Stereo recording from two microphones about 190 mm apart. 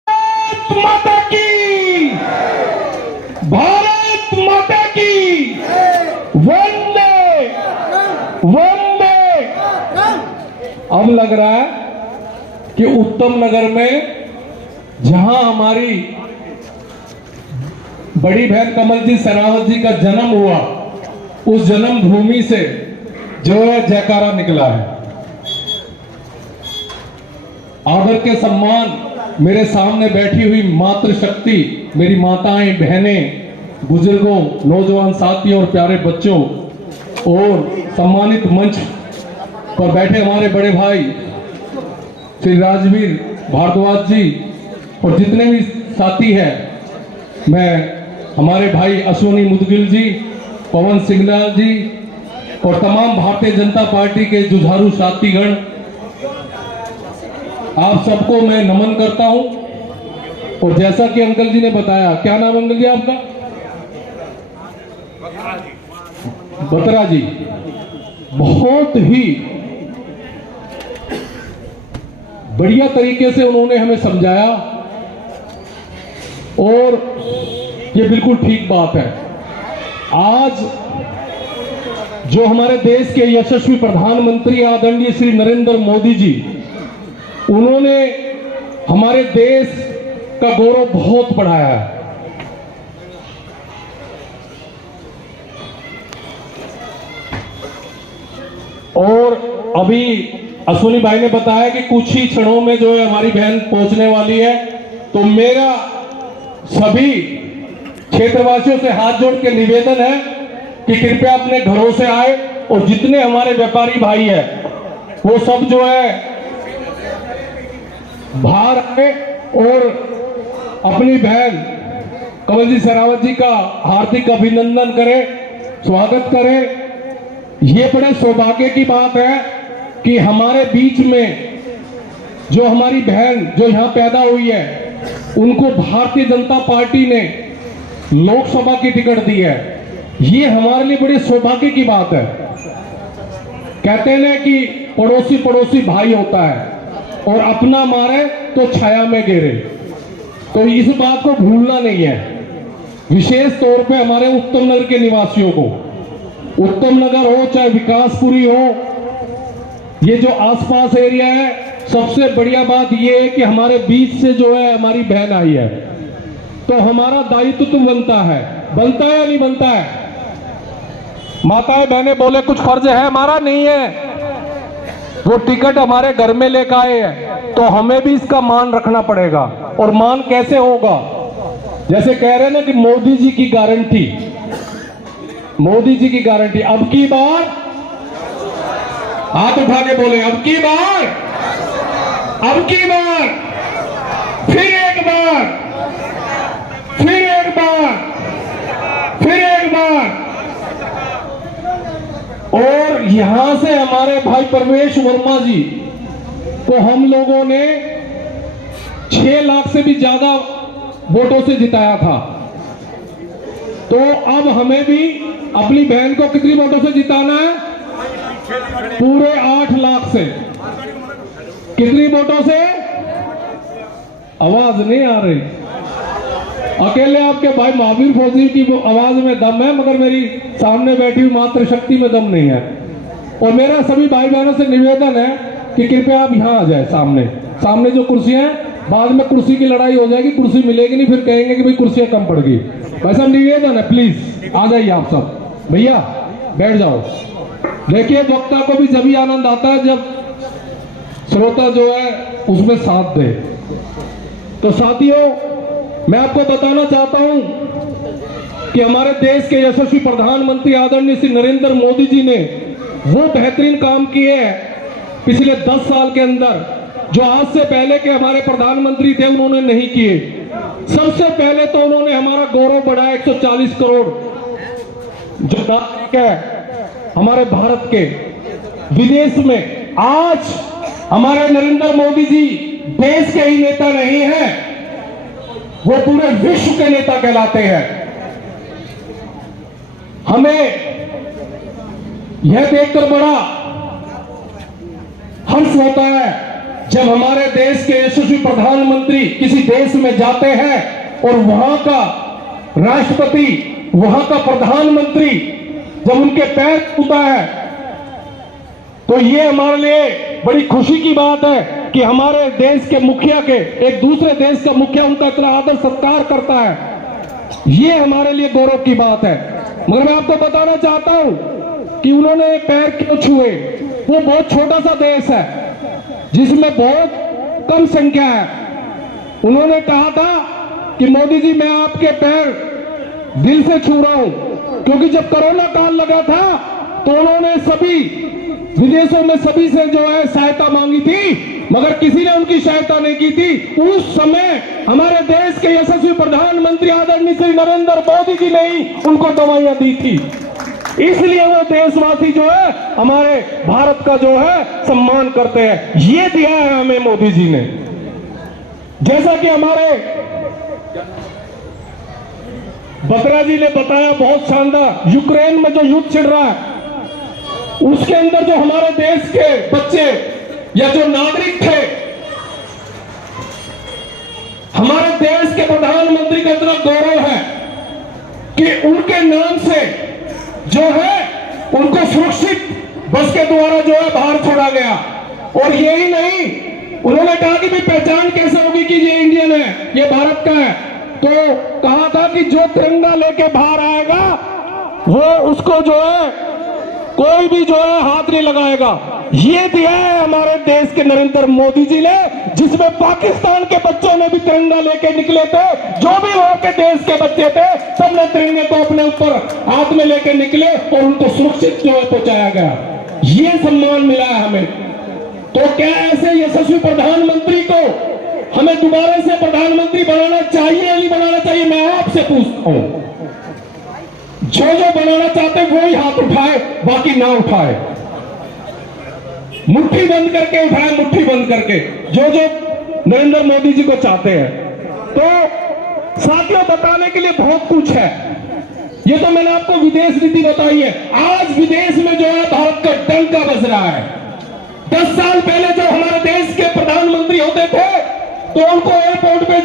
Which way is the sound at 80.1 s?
60° left (ahead or behind).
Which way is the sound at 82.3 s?
60° left (ahead or behind).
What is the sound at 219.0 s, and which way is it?
A man's voice, 60° left (ahead or behind).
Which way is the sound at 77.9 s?
55° left (ahead or behind).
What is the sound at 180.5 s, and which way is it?
A man's voice, 20° right (ahead or behind).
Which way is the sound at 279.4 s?
35° left (ahead or behind).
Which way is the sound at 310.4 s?
20° left (ahead or behind).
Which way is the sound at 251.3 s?
55° left (ahead or behind).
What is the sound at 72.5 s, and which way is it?
A man's voice, 60° left (ahead or behind).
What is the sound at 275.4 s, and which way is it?
A man's voice, 45° left (ahead or behind).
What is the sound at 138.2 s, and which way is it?
A man's voice, 55° left (ahead or behind).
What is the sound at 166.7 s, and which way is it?
A man's voice, 60° left (ahead or behind).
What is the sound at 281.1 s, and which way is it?
A man's voice, centre (ahead or behind).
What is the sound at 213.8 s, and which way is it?
A man's voice, 65° left (ahead or behind).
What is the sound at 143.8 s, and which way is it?
A man's voice, 60° left (ahead or behind).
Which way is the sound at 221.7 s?
60° left (ahead or behind).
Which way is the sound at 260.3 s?
60° left (ahead or behind).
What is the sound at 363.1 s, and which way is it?
A man's voice, 40° right (ahead or behind).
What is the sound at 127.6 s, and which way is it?
A man's voice, 55° left (ahead or behind).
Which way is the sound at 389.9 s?
65° left (ahead or behind).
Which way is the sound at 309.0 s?
15° right (ahead or behind).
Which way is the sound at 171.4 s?
40° left (ahead or behind).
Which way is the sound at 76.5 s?
60° left (ahead or behind).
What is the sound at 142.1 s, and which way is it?
A man's voice, 55° left (ahead or behind).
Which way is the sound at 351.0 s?
45° right (ahead or behind).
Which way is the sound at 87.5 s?
60° left (ahead or behind).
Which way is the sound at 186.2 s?
35° right (ahead or behind).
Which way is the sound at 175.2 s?
25° left (ahead or behind).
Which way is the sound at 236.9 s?
65° left (ahead or behind).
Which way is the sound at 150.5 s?
60° left (ahead or behind).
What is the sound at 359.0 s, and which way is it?
A man's voice, 35° right (ahead or behind).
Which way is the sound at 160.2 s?
60° left (ahead or behind).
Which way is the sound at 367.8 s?
45° right (ahead or behind).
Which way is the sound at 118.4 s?
60° left (ahead or behind).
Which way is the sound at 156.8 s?
60° left (ahead or behind).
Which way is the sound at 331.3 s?
60° left (ahead or behind).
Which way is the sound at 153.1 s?
60° left (ahead or behind).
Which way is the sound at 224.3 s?
55° left (ahead or behind).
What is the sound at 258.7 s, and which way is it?
A man's voice, 60° left (ahead or behind).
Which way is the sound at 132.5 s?
55° left (ahead or behind).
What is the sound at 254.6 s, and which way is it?
A man's voice, 60° left (ahead or behind).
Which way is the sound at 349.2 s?
20° right (ahead or behind).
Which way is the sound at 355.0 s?
45° right (ahead or behind).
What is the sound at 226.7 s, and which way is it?
A man's voice, 60° left (ahead or behind).